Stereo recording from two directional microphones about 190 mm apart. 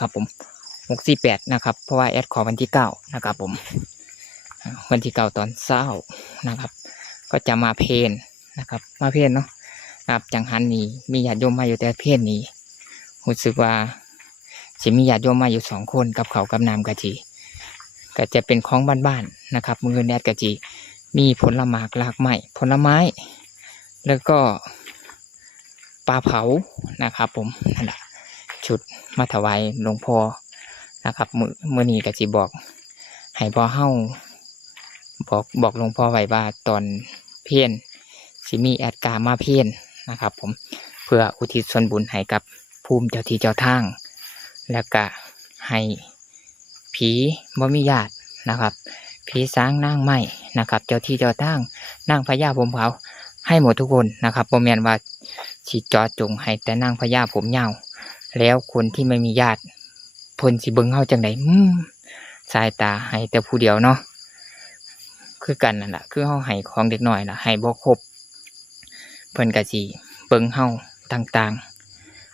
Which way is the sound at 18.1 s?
30° left (ahead or behind).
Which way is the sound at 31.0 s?
20° left (ahead or behind).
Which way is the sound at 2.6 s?
15° left (ahead or behind).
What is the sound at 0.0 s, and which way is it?
Speech, 30° left (ahead or behind).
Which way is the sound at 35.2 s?
25° left (ahead or behind).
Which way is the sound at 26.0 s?
30° left (ahead or behind).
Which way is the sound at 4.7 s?
30° left (ahead or behind).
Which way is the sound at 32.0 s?
25° left (ahead or behind).